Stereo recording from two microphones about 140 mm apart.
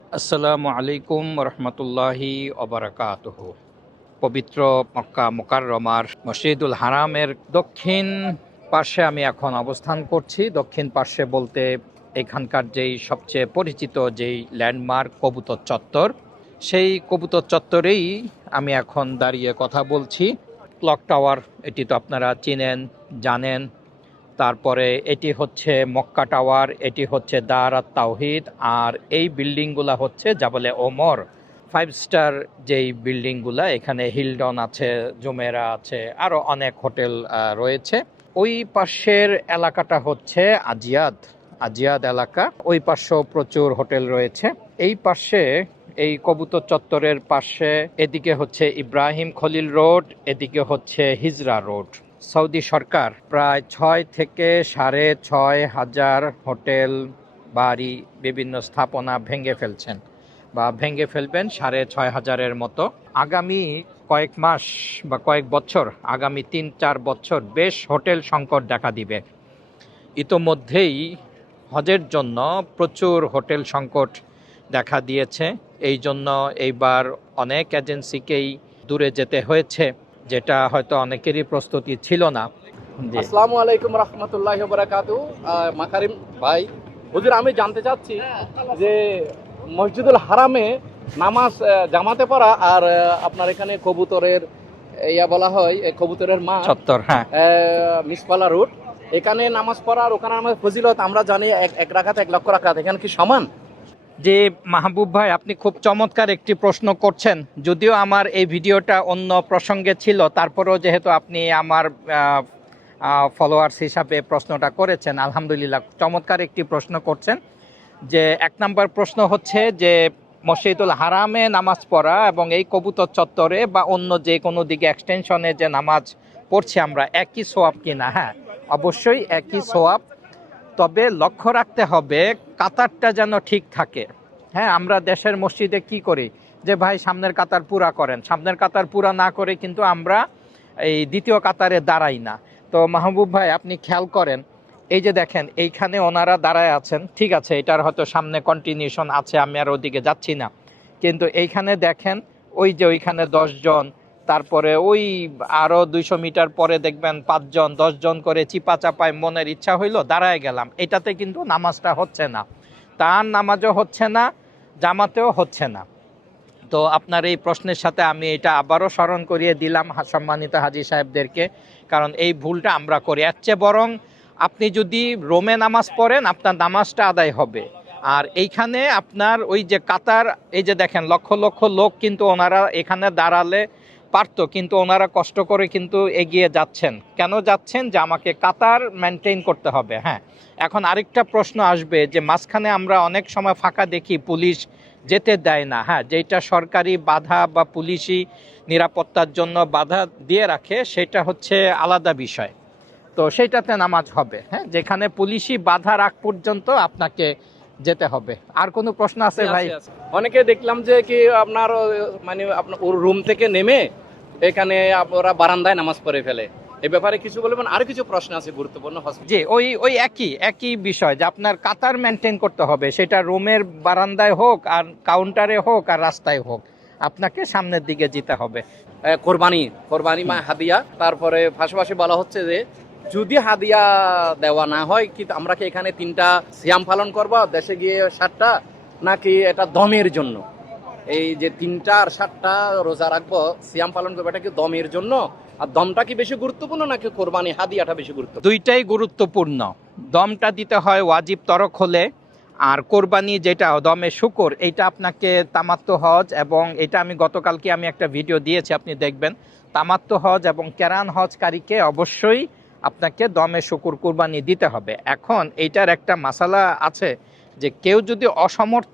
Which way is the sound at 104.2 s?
10° left (ahead or behind).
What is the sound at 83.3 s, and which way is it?
A man's voice, 20° right (ahead or behind).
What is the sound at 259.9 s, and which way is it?
Speech, 5° left (ahead or behind).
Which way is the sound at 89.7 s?
15° right (ahead or behind).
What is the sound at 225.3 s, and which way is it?
A man's voice, 10° left (ahead or behind).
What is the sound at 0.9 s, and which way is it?
A man's voice, 5° right (ahead or behind).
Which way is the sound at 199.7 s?
15° right (ahead or behind).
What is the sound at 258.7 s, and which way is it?
Speech, 15° right (ahead or behind).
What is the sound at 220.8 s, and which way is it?
Speech, 15° left (ahead or behind).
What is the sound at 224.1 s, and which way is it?
Speech, 10° left (ahead or behind).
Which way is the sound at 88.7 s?
10° right (ahead or behind).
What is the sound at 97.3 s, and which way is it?
Speech, 20° right (ahead or behind).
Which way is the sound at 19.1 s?
35° left (ahead or behind).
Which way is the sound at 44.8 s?
20° left (ahead or behind).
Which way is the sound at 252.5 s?
5° left (ahead or behind).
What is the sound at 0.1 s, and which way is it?
A man's voice, 15° right (ahead or behind).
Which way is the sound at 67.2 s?
10° left (ahead or behind).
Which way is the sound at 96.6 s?
5° left (ahead or behind).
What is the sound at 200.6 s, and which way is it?
Speech, centre (ahead or behind).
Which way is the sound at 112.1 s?
10° left (ahead or behind).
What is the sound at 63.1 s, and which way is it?
A man's voice, 20° left (ahead or behind).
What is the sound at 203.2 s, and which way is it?
Speech, 15° left (ahead or behind).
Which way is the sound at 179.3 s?
Centre (ahead or behind).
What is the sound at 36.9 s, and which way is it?
Speech, 30° left (ahead or behind).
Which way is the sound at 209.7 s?
Centre (ahead or behind).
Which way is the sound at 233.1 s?
15° left (ahead or behind).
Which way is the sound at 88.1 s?
80° left.